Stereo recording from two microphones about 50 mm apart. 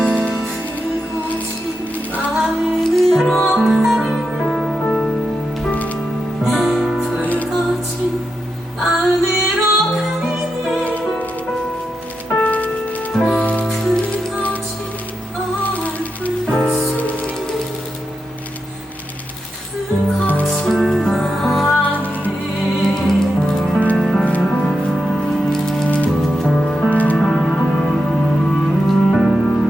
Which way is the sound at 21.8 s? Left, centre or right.
Left.